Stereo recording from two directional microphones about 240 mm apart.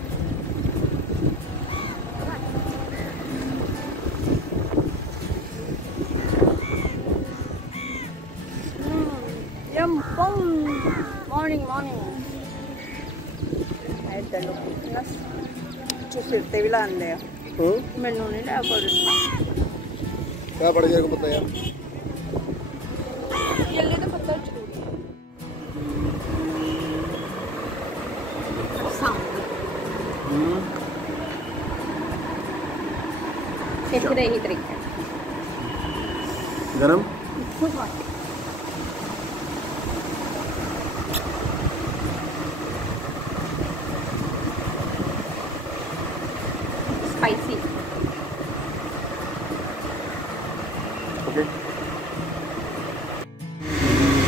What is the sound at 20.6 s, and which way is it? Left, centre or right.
Speech, left.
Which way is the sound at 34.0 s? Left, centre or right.
Centre.